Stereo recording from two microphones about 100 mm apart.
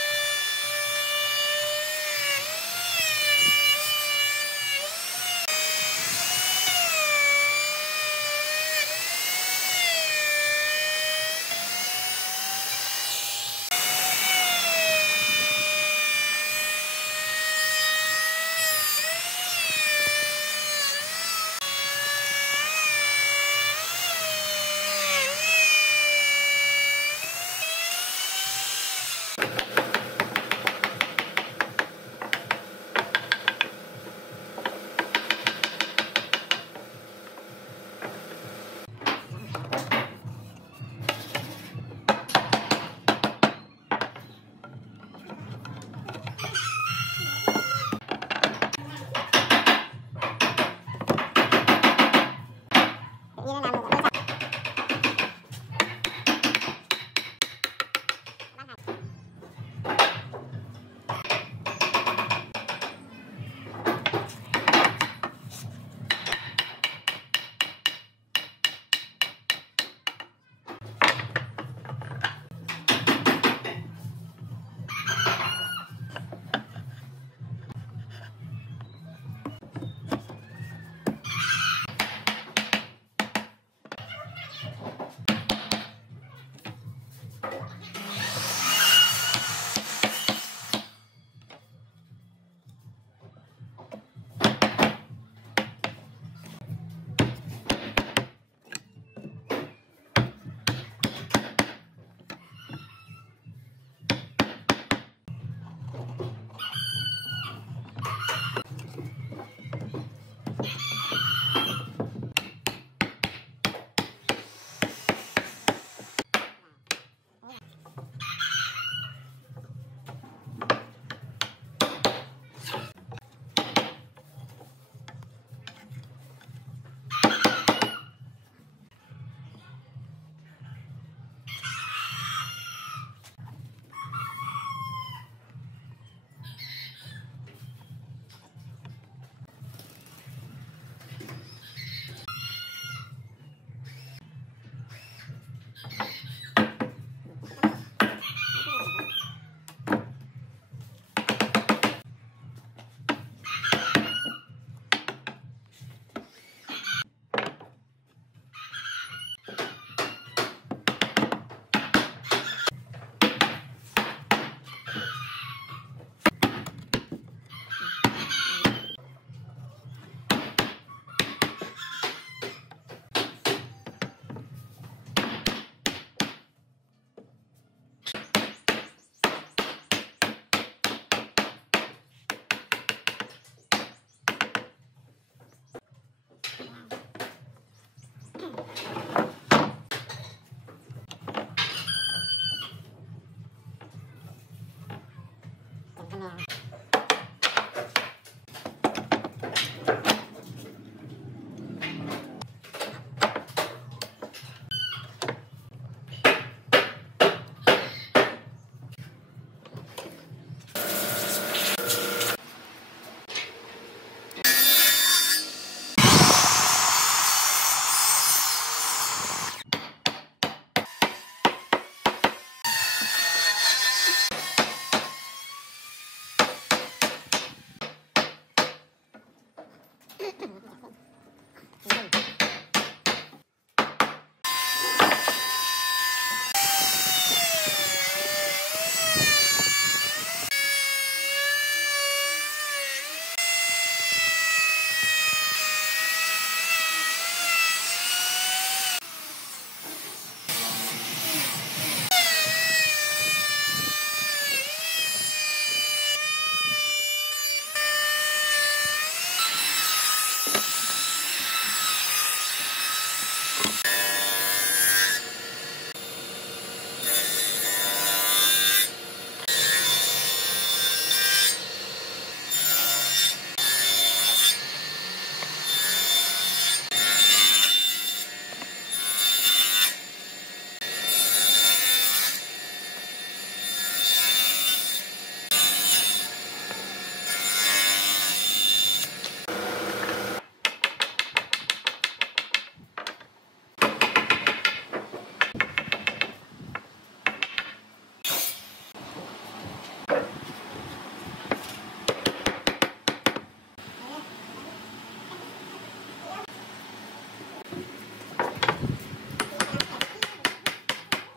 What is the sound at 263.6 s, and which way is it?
Wood, 10° left (ahead or behind).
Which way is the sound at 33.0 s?
Centre (ahead or behind).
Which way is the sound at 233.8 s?
Centre (ahead or behind).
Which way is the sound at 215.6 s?
5° left (ahead or behind).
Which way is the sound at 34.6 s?
5° left (ahead or behind).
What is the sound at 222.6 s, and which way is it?
Music, 40° left (ahead or behind).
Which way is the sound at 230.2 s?
Centre (ahead or behind).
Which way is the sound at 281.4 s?
5° right (ahead or behind).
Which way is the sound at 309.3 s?
10° left (ahead or behind).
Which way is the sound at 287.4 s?
35° left (ahead or behind).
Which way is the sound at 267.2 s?
5° left (ahead or behind).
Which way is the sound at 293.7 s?
5° left (ahead or behind).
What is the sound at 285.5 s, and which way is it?
Wood, 35° left (ahead or behind).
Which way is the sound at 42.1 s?
10° left (ahead or behind).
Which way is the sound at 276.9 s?
Centre (ahead or behind).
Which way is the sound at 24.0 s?
5° left (ahead or behind).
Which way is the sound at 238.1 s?
5° left (ahead or behind).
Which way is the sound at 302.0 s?
10° left (ahead or behind).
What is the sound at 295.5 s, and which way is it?
Mechanisms, 10° right (ahead or behind).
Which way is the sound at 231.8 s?
5° left (ahead or behind).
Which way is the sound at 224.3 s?
5° left (ahead or behind).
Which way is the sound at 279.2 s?
Centre (ahead or behind).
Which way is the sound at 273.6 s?
Centre (ahead or behind).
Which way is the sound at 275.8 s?
Centre (ahead or behind).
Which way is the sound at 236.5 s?
5° left (ahead or behind).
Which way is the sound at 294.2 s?
15° left (ahead or behind).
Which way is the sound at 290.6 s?
Centre (ahead or behind).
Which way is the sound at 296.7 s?
5° right (ahead or behind).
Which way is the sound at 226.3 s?
5° left (ahead or behind).